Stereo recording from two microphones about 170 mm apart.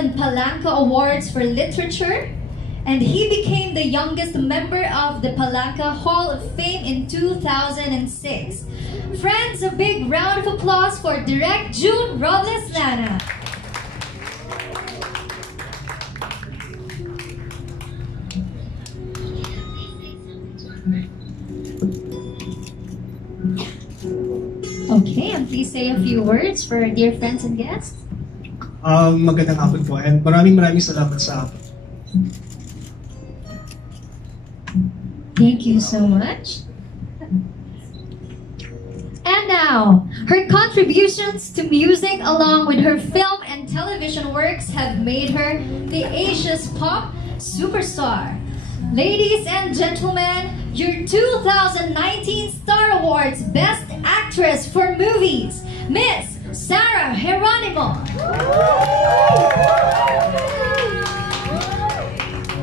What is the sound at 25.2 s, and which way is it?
A woman's voice, 25° left (ahead or behind).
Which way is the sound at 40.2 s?
25° left (ahead or behind).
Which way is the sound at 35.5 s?
25° left (ahead or behind).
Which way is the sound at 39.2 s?
25° left (ahead or behind).